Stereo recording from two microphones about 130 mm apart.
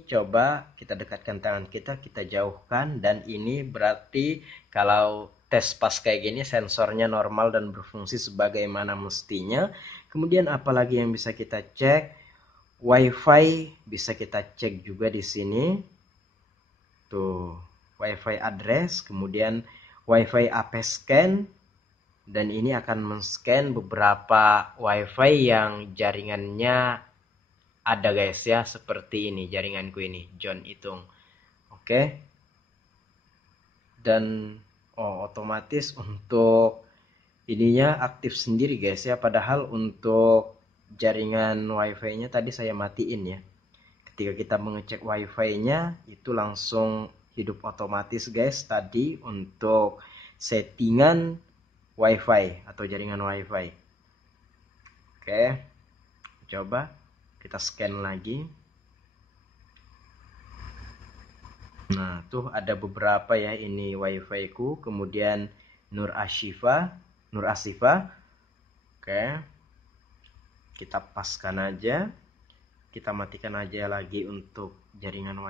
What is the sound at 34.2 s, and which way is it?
Speech, 35° right (ahead or behind).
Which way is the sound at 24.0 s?
10° right (ahead or behind).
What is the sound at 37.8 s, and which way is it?
Speech, 25° right (ahead or behind).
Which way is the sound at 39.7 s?
35° right (ahead or behind).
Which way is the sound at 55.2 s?
25° right (ahead or behind).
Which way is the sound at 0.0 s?
30° right (ahead or behind).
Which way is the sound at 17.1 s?
25° right (ahead or behind).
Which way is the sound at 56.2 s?
30° right (ahead or behind).